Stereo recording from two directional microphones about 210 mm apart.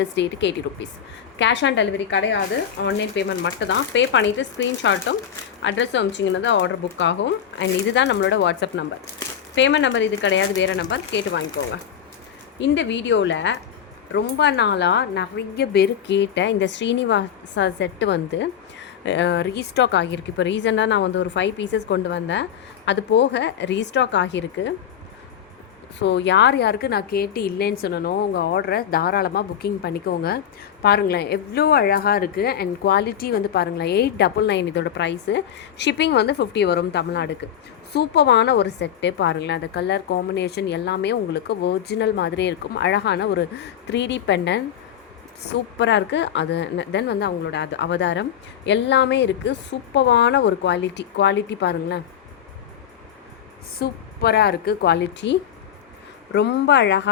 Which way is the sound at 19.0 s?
55° left (ahead or behind).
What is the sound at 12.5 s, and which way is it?
A woman's voice, 60° left (ahead or behind).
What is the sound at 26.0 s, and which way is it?
A woman's voice, 55° left (ahead or behind).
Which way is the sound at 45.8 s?
60° left (ahead or behind).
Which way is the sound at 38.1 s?
55° left (ahead or behind).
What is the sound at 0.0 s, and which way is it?
A woman's voice, 55° left (ahead or behind).